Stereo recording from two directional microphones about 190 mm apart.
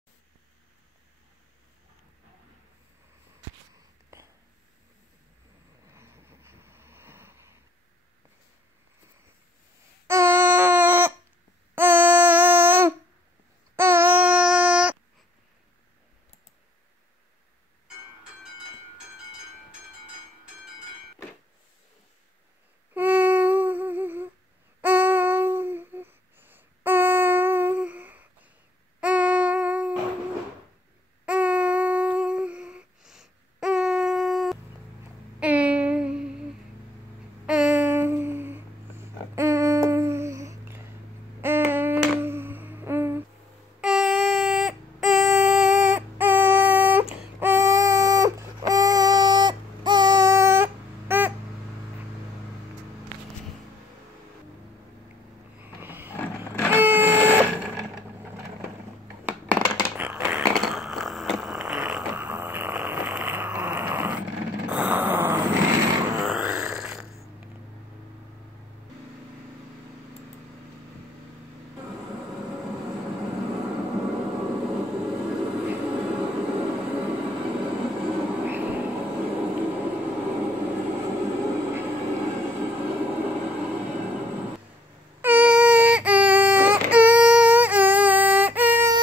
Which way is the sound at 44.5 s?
Centre (ahead or behind).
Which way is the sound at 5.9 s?
15° right (ahead or behind).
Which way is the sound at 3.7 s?
15° right (ahead or behind).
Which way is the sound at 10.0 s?
15° right (ahead or behind).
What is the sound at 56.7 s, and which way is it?
Vehicle, 10° right (ahead or behind).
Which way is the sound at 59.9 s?
5° right (ahead or behind).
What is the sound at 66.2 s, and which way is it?
Grunt, 5° right (ahead or behind).